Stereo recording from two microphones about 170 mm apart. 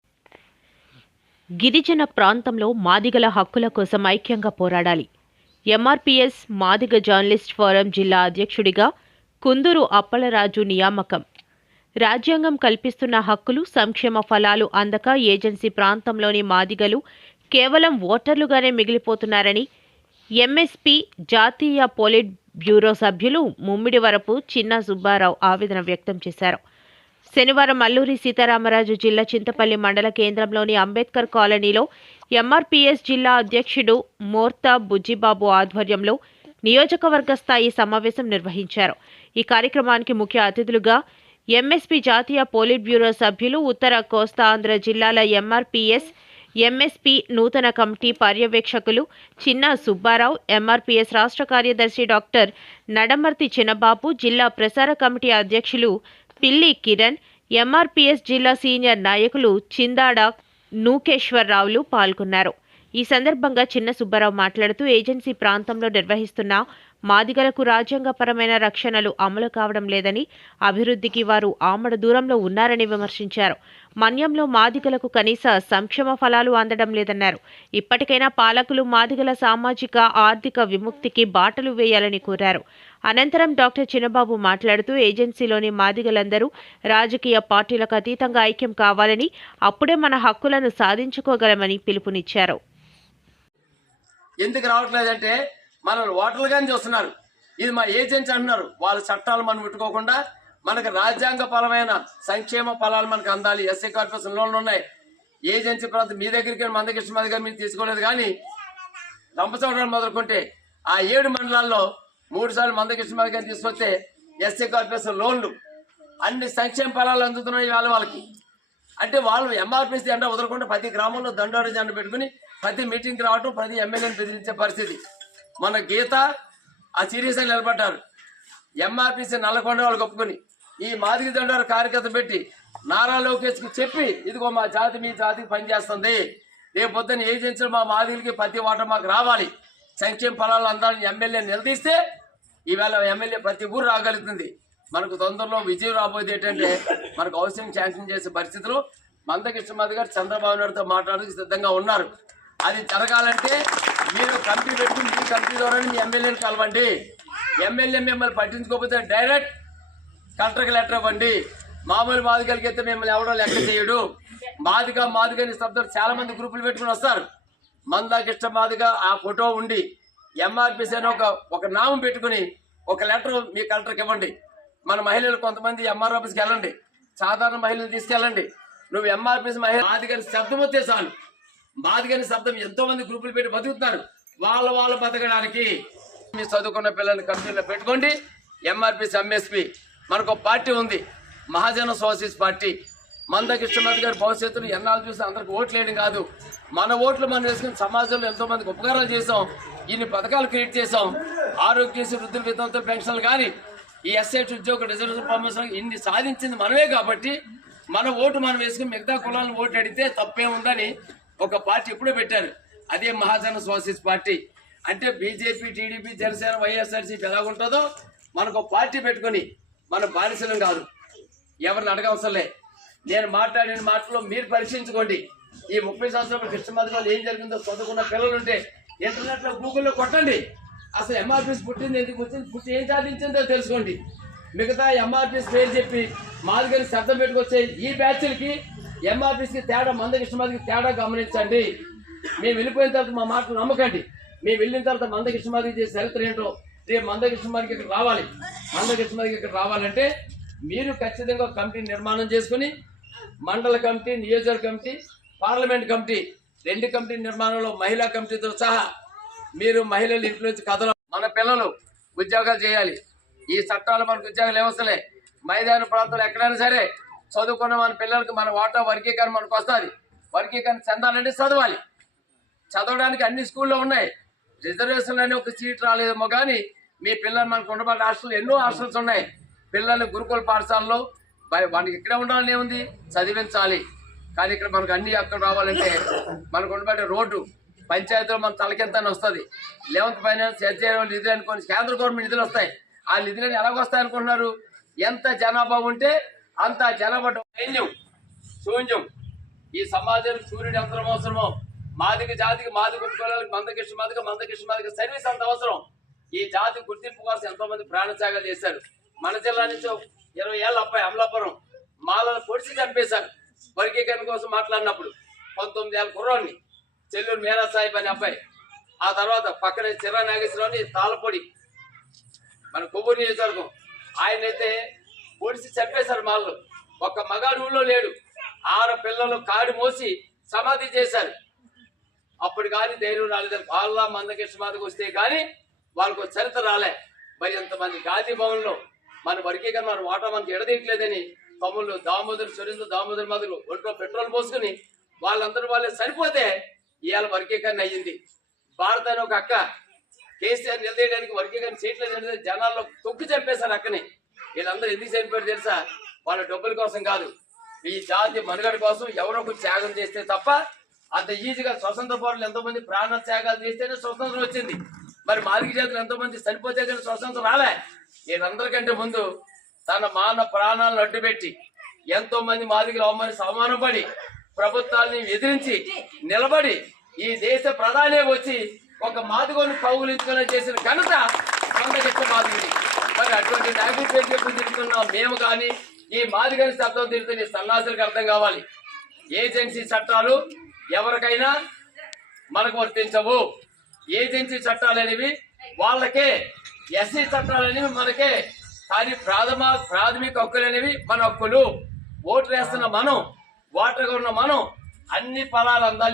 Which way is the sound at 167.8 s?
20° right (ahead or behind).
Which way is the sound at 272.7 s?
20° right (ahead or behind).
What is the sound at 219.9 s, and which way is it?
A man's voice, 80° right.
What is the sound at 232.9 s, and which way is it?
A man's voice, 50° right (ahead or behind).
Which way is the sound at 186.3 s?
5° right (ahead or behind).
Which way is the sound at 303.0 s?
20° left (ahead or behind).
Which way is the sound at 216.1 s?
90° right.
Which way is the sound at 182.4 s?
60° right (ahead or behind).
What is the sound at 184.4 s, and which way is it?
A man's voice, 90° right.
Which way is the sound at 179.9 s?
90° right.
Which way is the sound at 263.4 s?
20° right (ahead or behind).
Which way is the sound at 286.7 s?
20° right (ahead or behind).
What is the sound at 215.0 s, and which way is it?
A man's voice, 70° right (ahead or behind).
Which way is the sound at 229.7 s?
50° right (ahead or behind).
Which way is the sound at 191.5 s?
5° right (ahead or behind).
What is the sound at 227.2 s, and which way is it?
Speech, 90° right.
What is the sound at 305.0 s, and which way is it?
Speech, 10° left (ahead or behind).